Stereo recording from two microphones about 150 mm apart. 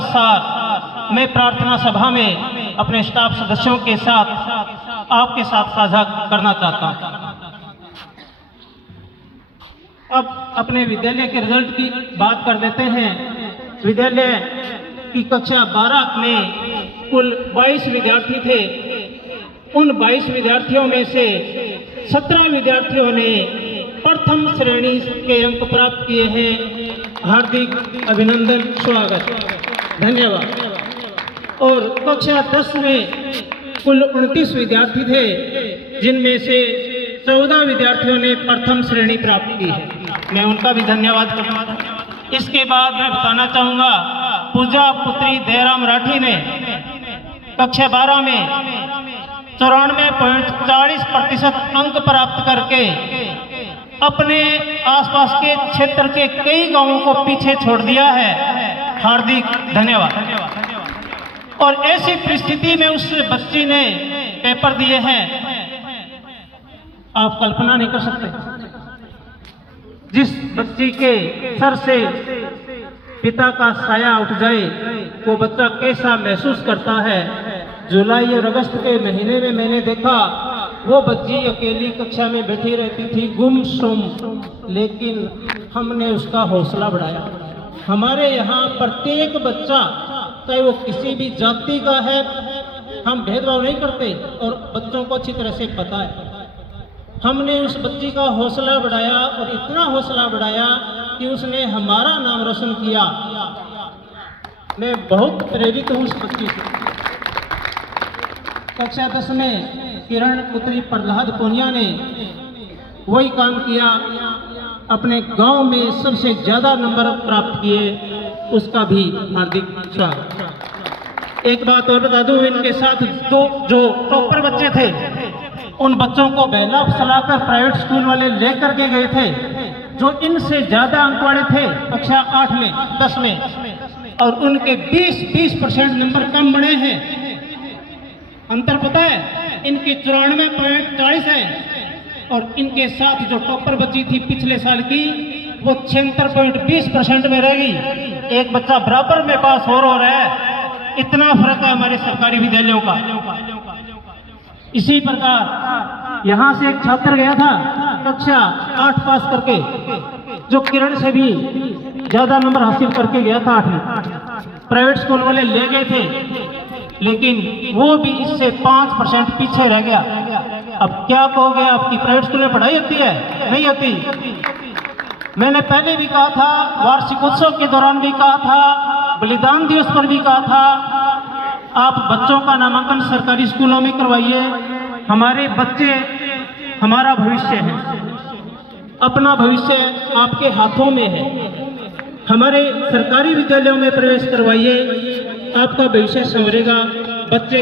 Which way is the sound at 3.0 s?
40° right (ahead or behind).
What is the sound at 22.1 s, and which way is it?
A man's voice, 60° right (ahead or behind).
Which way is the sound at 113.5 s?
90° right.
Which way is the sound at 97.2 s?
35° right (ahead or behind).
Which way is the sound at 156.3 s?
20° left (ahead or behind).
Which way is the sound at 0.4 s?
Centre (ahead or behind).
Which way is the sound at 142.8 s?
65° right (ahead or behind).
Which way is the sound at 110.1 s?
90° right.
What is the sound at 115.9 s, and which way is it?
A man's voice, 90° right.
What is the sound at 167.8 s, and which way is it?
A man's voice, 25° right (ahead or behind).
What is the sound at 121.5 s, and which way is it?
A man's voice, 90° right.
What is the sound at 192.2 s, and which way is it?
A man's voice, 25° right (ahead or behind).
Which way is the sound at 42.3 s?
50° right (ahead or behind).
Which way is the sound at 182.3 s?
30° right (ahead or behind).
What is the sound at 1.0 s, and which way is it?
A man's voice, 45° right (ahead or behind).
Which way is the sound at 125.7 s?
45° right (ahead or behind).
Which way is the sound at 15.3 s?
30° right (ahead or behind).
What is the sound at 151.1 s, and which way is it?
A man's voice, 50° right (ahead or behind).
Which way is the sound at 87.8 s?
35° right (ahead or behind).